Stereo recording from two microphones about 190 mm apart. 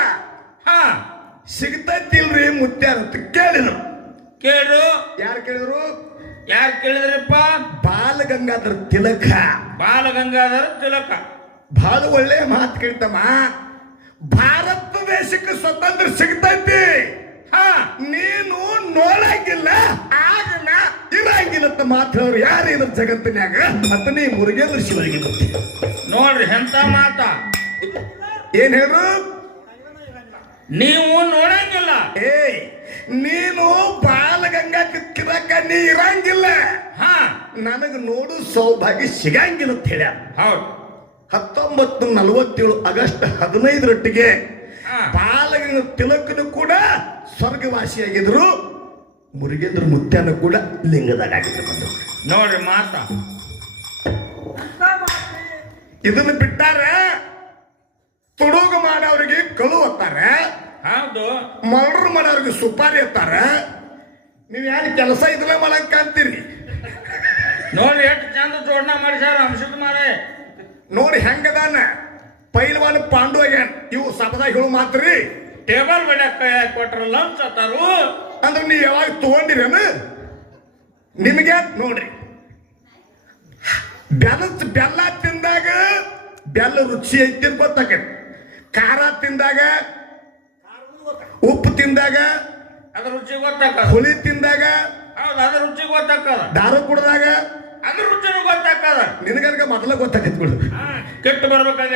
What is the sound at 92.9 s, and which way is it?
A man's voice, 55° right (ahead or behind).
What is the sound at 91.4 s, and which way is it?
Music, 55° right (ahead or behind).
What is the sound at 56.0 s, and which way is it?
A man's voice, 55° right (ahead or behind).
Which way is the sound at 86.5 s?
55° right (ahead or behind).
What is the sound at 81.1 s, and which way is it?
A man's voice, 55° right (ahead or behind).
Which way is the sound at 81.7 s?
55° right (ahead or behind).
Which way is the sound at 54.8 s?
55° right (ahead or behind).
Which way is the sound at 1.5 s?
55° right (ahead or behind).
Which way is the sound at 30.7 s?
55° right (ahead or behind).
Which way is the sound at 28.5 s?
55° right (ahead or behind).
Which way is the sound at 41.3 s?
55° right (ahead or behind).